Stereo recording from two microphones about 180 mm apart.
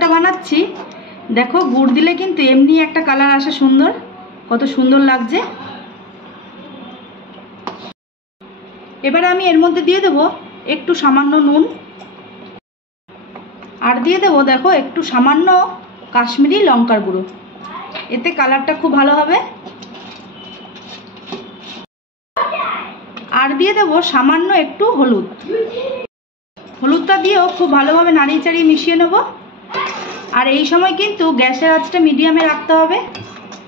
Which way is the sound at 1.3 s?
65° left (ahead or behind).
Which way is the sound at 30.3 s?
50° left (ahead or behind).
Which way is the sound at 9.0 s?
55° left (ahead or behind).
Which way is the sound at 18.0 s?
60° left (ahead or behind).